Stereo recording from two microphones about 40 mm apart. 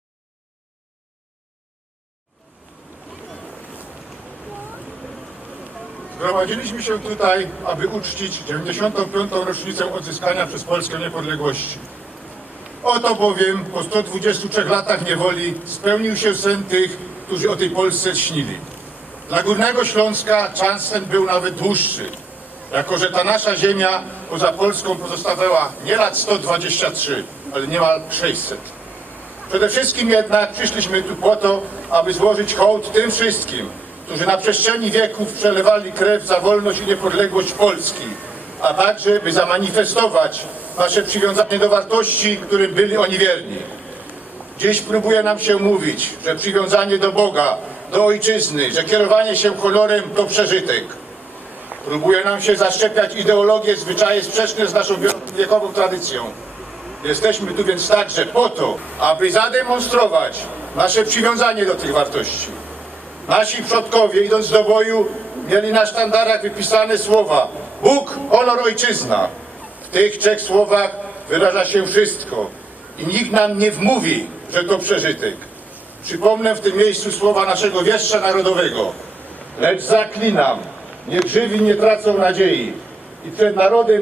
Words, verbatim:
Zgromadziliśmy się tutaj, aby uczcić dziewięćdziesiątą piątą rocznicę odzyskania przez Polskę niepodległości. Oto bowiem po stu dwudziestu trzech latach niewoli spełnił się sen tych, którzy o tej Polsce śnili. Dla Górnego Śląska czas ten był nawet dłuższy, jako że ta nasza ziemia poza Polską pozostawała nie lat sto dwadzieścia trzy, ale niemal sześćset. Przede wszystkim jednak przyszliśmy tu po to, aby złożyć hołd tym wszystkim, którzy na przestrzeni wieków przelewali krew za wolność i niepodległość Polski, a także by zamanifestować nasze przywiązanie do wartości, którym byli oni wierni. Dziś próbuje nam się mówić, że przywiązanie do Boga, do ojczyzny, że kierowanie się honorem to przeżytek. Próbuje nam się zaszczepiać ideologie, zwyczaje sprzeczne z naszą wiekową tradycją. Jesteśmy tu więc także po to, aby zademonstrować nasze przywiązanie do tych wartości. Nasi przodkowie, idąc do boju, mieli na sztandarach wypisane słowa Bóg, honor, ojczyzna. W tych trzech słowach wyraża się wszystko i nikt nam nie wmówi, że to przeżytek. Przypomnę w tym miejscu słowa naszego wiersza narodowego. Lecz zaklinam, niech żywi nie tracą nadziei i przed narodem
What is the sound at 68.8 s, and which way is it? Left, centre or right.
A man's voice, left.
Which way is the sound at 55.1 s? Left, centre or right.
Right.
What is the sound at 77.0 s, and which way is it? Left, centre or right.
A man's voice, left.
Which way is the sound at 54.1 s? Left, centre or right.
Right.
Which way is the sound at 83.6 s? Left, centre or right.
Right.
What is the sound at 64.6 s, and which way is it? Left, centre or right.
A man's voice, left.